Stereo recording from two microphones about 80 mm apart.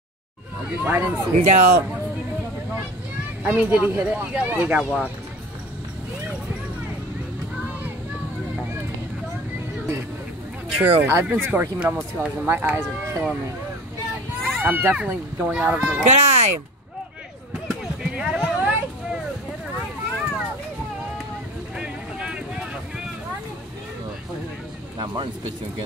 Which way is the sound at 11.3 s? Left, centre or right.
Right.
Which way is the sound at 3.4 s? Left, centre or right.
Right.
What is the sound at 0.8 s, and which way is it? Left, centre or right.
Speech, right.